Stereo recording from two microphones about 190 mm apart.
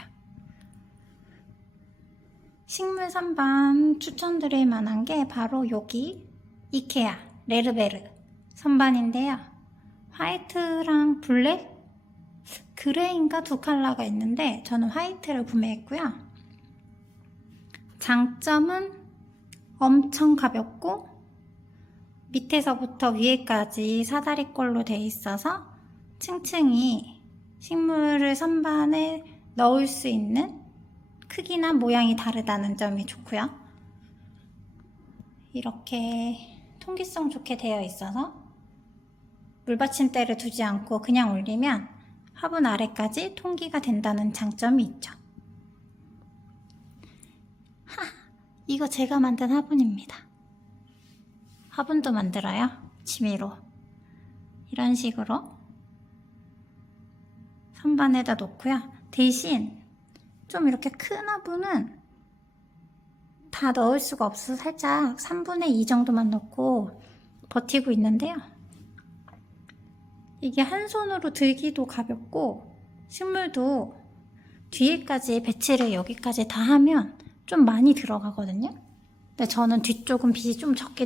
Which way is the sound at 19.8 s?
15° right (ahead or behind).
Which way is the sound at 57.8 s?
5° right (ahead or behind).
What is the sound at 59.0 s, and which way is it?
A woman's voice, 15° right (ahead or behind).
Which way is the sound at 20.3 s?
15° right (ahead or behind).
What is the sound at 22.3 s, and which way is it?
A woman's voice, 5° right (ahead or behind).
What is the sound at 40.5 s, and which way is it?
A woman's voice, centre (ahead or behind).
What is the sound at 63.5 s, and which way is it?
A woman's voice, 5° right (ahead or behind).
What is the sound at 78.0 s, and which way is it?
A woman's voice, 15° right (ahead or behind).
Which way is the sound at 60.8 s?
20° right (ahead or behind).